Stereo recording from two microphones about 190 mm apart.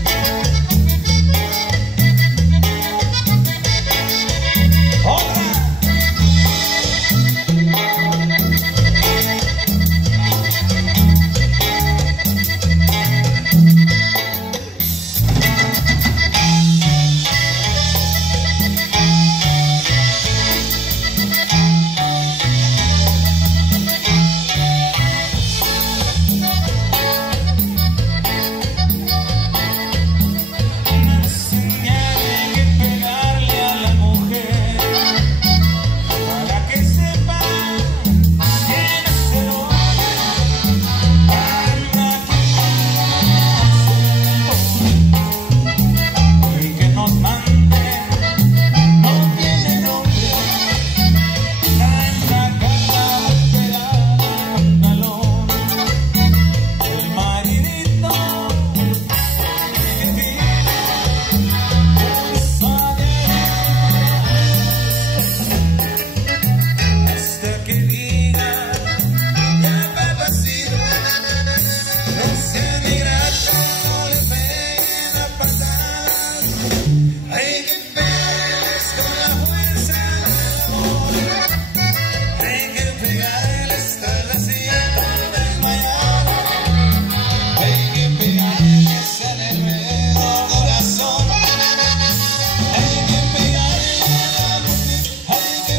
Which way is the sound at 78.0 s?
70° right (ahead or behind).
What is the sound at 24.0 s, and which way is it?
Music, 35° right (ahead or behind).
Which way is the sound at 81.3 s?
65° right (ahead or behind).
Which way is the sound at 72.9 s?
65° right (ahead or behind).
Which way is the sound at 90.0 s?
30° right (ahead or behind).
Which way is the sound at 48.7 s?
30° right (ahead or behind).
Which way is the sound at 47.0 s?
35° right (ahead or behind).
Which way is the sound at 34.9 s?
30° right (ahead or behind).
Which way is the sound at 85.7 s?
40° right (ahead or behind).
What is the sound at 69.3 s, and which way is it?
Music, 70° right (ahead or behind).